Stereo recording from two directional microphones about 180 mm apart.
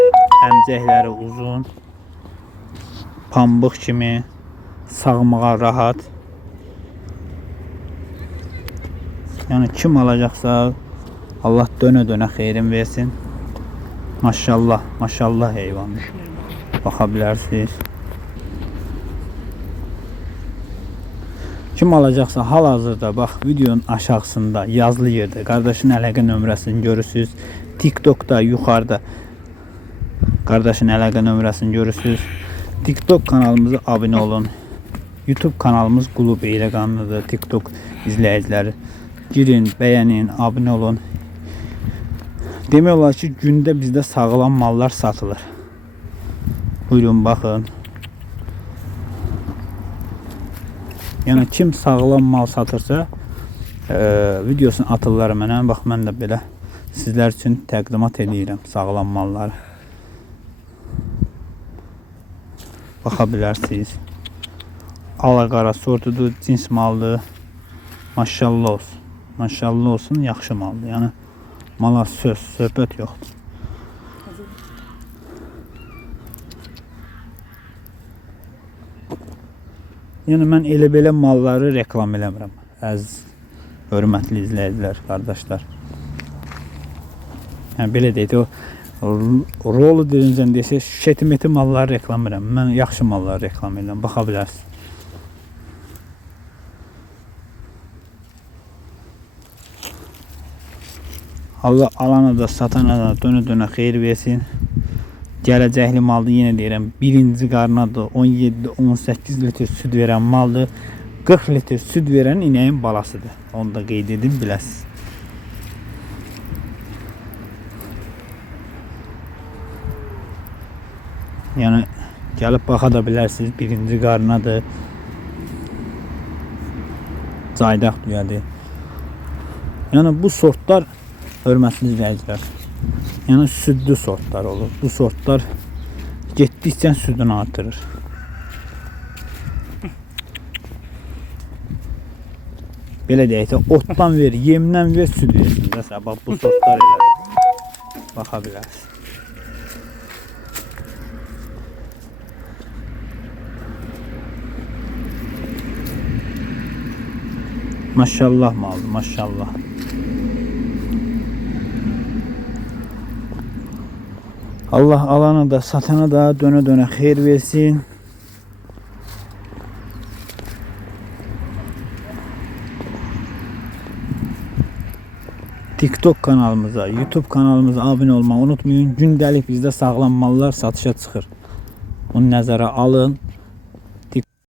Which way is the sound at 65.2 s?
10° right (ahead or behind).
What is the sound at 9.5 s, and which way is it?
Speech, 5° right (ahead or behind).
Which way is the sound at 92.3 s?
15° right (ahead or behind).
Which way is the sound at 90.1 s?
25° right (ahead or behind).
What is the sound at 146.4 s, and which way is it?
Music, 5° right (ahead or behind).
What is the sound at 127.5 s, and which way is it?
Speech, 10° right (ahead or behind).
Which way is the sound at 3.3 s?
5° right (ahead or behind).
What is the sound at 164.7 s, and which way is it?
Speech, centre (ahead or behind).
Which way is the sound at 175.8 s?
10° right (ahead or behind).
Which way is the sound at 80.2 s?
10° right (ahead or behind).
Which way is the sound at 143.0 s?
10° right (ahead or behind).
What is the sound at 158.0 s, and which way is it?
Speech, 5° right (ahead or behind).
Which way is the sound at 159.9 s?
55° right (ahead or behind).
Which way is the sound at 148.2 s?
5° right (ahead or behind).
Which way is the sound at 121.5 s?
10° right (ahead or behind).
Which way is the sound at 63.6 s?
10° right (ahead or behind).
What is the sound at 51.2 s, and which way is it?
Speech, 15° right (ahead or behind).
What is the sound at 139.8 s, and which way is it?
Cat, 15° right (ahead or behind).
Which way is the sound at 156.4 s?
60° right (ahead or behind).